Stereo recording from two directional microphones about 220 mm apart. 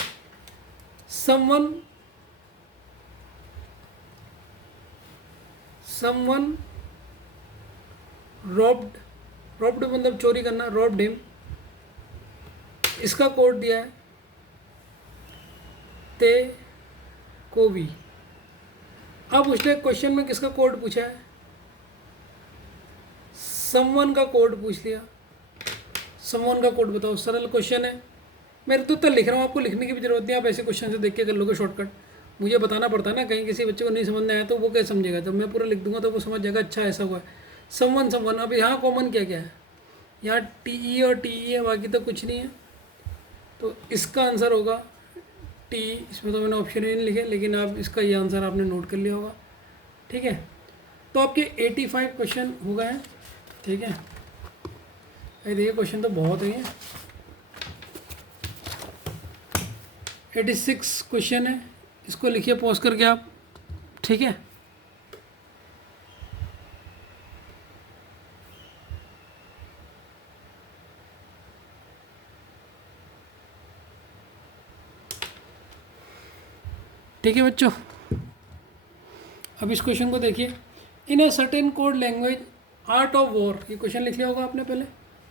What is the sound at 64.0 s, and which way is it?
Speech, 50° right (ahead or behind).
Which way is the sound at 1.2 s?
50° right (ahead or behind).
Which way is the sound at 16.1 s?
45° right (ahead or behind).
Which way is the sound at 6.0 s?
50° right (ahead or behind).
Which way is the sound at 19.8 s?
50° right (ahead or behind).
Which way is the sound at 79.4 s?
35° right (ahead or behind).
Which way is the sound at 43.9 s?
45° right (ahead or behind).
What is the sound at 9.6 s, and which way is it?
Speech, 50° right (ahead or behind).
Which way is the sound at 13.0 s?
50° right (ahead or behind).